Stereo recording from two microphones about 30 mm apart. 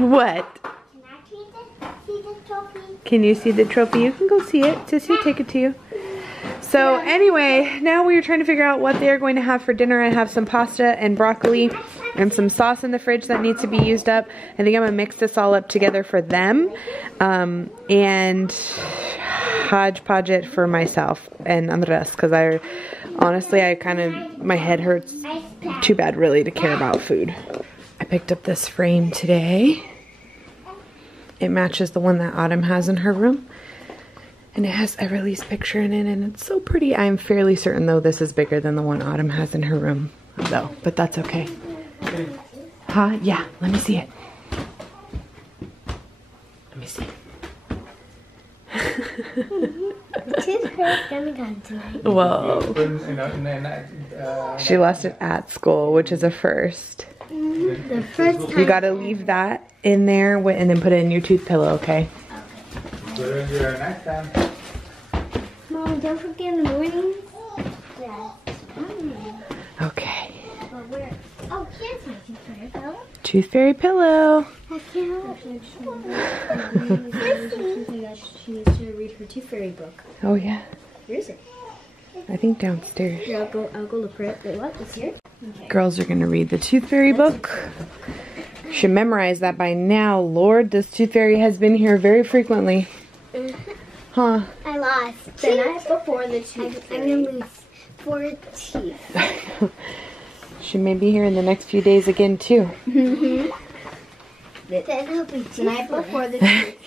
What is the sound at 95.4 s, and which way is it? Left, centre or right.
A child's voice, centre.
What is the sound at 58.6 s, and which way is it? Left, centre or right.
Speech, right.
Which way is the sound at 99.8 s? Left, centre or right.
Right.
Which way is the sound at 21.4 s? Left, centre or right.
Right.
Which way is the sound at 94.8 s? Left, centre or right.
Centre.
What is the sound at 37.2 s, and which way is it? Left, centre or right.
Speech, right.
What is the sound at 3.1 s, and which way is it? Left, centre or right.
Speech, centre.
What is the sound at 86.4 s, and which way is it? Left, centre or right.
Speech, right.